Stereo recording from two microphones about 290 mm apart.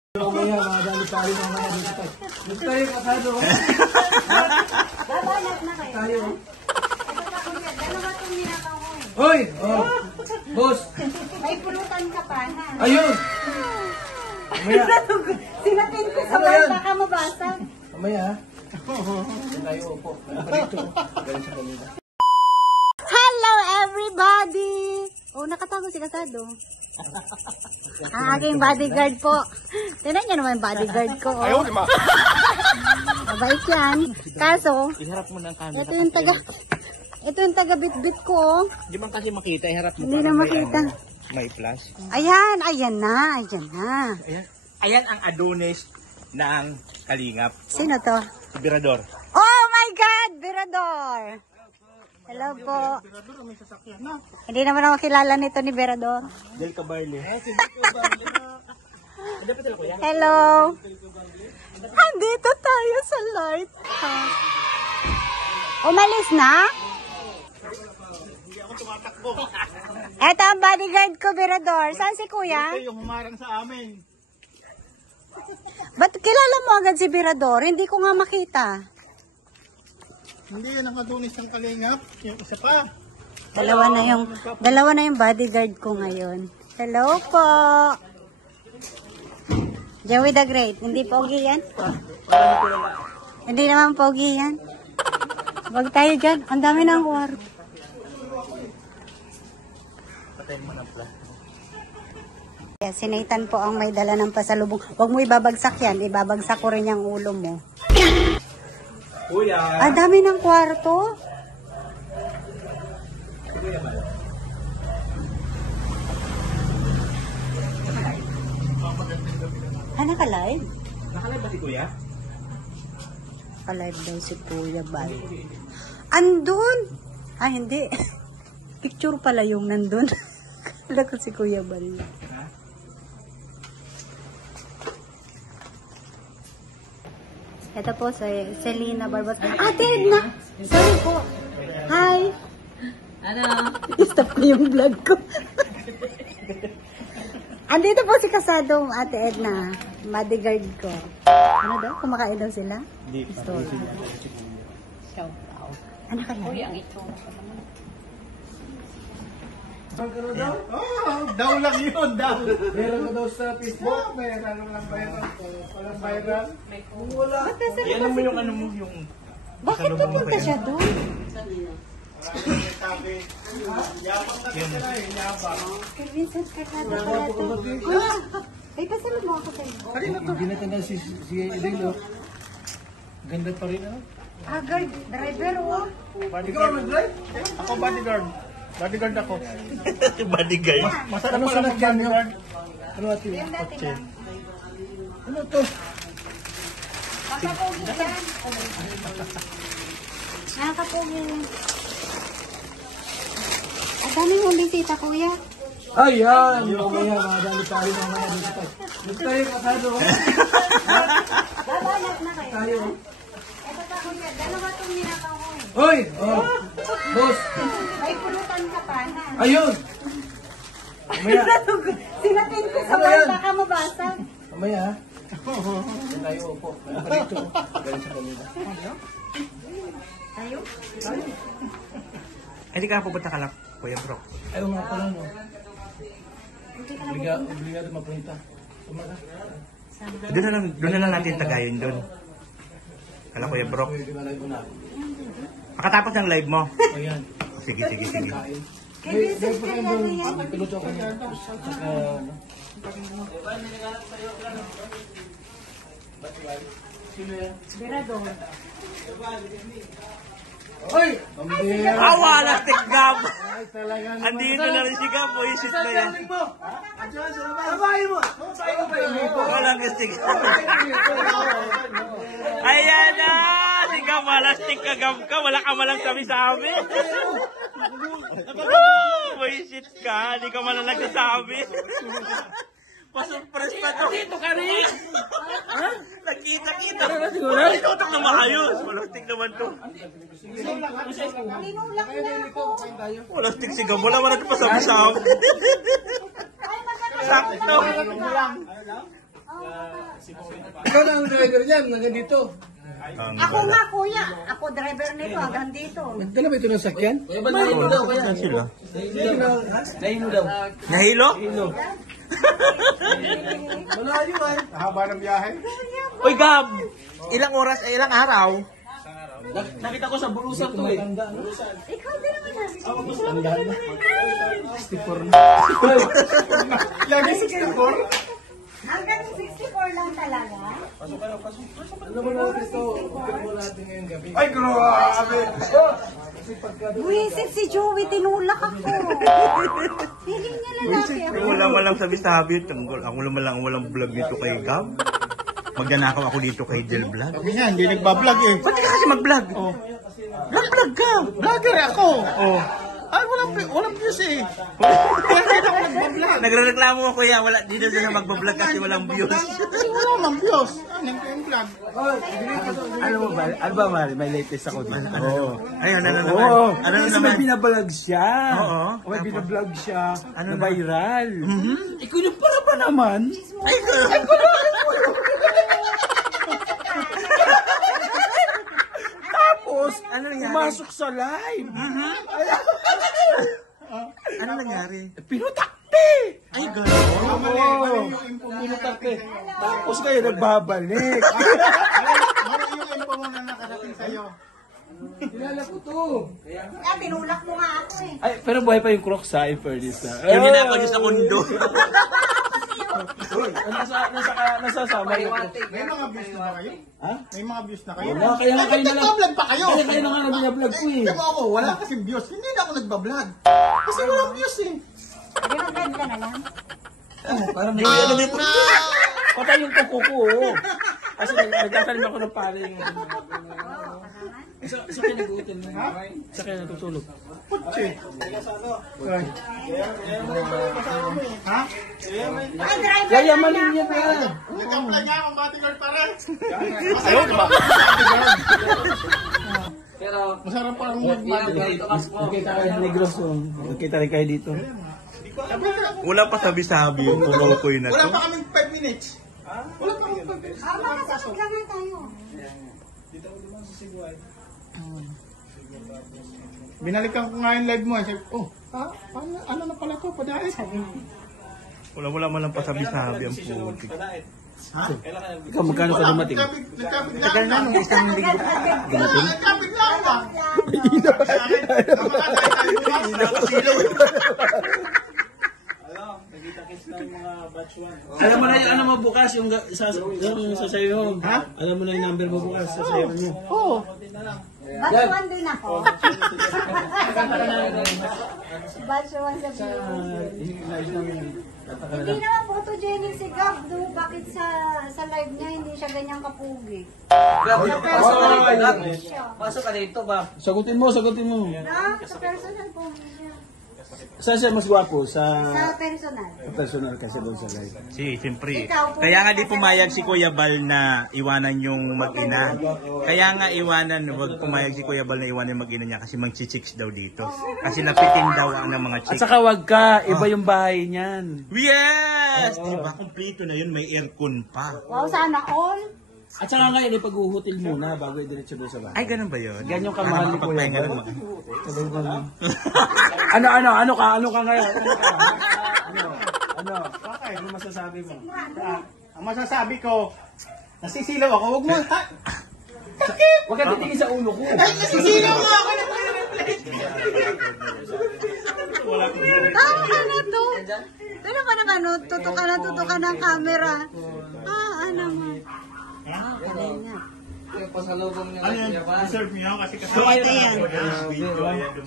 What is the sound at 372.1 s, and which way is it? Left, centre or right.
Speech, centre.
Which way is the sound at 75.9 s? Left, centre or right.
Centre.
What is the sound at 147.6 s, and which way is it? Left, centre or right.
A woman's voice, centre.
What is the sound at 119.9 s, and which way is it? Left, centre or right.
A woman's voice, centre.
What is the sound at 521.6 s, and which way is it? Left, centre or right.
Speech, centre.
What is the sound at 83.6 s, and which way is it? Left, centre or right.
Speech, right.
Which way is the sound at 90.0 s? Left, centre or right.
Centre.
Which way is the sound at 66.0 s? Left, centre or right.
Centre.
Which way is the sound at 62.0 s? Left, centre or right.
Centre.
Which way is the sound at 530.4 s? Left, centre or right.
Centre.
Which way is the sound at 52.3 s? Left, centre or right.
Centre.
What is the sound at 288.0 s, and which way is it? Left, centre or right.
A woman's voice, centre.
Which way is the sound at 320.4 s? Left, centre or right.
Centre.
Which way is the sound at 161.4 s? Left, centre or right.
Centre.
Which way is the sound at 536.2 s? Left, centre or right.
Centre.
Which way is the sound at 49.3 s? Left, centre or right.
Centre.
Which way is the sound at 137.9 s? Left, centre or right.
Centre.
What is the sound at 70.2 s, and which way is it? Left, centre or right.
A woman's voice, centre.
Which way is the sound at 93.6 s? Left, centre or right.
Centre.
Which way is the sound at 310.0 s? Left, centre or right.
Centre.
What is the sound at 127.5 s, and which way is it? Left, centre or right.
A woman's voice, right.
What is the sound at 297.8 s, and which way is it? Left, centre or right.
A woman's voice, centre.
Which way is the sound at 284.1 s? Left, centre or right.
Centre.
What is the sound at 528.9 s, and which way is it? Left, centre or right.
A man's voice, centre.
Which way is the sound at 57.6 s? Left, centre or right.
Centre.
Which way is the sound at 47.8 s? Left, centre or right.
Centre.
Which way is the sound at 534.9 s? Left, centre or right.
Centre.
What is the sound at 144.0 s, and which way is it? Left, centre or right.
A woman's voice, centre.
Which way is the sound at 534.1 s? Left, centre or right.
Right.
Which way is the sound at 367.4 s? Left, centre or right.
Centre.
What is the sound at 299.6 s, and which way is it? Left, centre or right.
A woman's voice, centre.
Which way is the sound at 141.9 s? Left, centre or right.
Centre.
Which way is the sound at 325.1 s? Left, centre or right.
Centre.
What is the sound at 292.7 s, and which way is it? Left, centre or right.
Speech, centre.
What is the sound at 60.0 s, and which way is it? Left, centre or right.
Speech, centre.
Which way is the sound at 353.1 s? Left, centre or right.
Centre.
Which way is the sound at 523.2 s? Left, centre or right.
Right.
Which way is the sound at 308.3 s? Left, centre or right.
Centre.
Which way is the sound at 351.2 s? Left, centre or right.
Centre.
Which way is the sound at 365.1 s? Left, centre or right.
Centre.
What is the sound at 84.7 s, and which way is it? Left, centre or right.
A woman's voice, centre.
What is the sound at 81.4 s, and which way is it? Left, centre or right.
Speech, left.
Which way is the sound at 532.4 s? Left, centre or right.
Centre.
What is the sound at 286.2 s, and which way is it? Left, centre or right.
A woman's voice, centre.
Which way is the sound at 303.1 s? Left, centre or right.
Centre.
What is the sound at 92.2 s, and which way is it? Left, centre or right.
A woman's voice, centre.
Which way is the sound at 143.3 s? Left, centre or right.
Centre.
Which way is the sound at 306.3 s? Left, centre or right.
Right.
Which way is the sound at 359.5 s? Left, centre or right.
Centre.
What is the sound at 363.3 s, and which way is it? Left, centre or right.
Speech, centre.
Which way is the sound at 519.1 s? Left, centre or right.
Centre.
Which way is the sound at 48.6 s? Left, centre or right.
Right.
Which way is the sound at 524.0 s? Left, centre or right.
Right.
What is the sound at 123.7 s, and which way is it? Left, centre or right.
A woman's voice, centre.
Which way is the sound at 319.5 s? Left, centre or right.
Centre.